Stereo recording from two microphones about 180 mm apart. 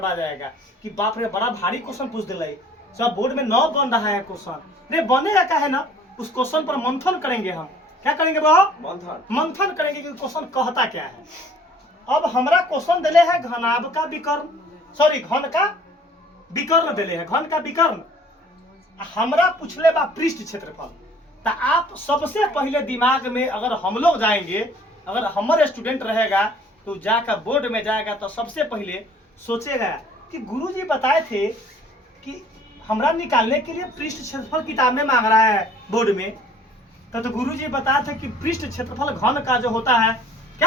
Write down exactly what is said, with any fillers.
आ जाएगा कि बाप रे बड़ा भारी क्वेश्चन पूछ दिलाई, सब बोर्ड में नौ बन रहा है क्वेश्चन, रे बनेगा क्या है ना, उस क्वेश्चन पर मंथन करेंगे हम। क्या करेंगे बाबा? मंथन मंथन करेंगे कि क्वेश्चन कहता क्या है। अब हमारा क्वेश्चन दिले है घनाभ का विकर्ण, सॉरी घन का विकर्ण दिले है, घन का विकर्ण। हमरा पूछले बा पृष्ठ क्षेत्रफल। तो आप सबसे पहले दिमाग में अगर हम लोग जाएंगे, अगर हमारे स्टूडेंट रहेगा तो जाकर बोर्ड में जाएगा तो सबसे पहले सोचेगा कि गुरुजी बताए थे कि हमरा निकालने के लिए पृष्ठ क्षेत्रफल किताब में मांग रहा है बोर्ड में, तो, तो गुरुजी बताए थे कि पृष्ठ क्षेत्रफल घन का जो होता है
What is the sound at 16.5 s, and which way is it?
A man's voice, 20° left (ahead or behind).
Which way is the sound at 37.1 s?
15° left (ahead or behind).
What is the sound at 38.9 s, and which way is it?
A man's voice, 15° left (ahead or behind).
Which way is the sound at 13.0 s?
20° left (ahead or behind).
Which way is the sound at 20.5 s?
15° left (ahead or behind).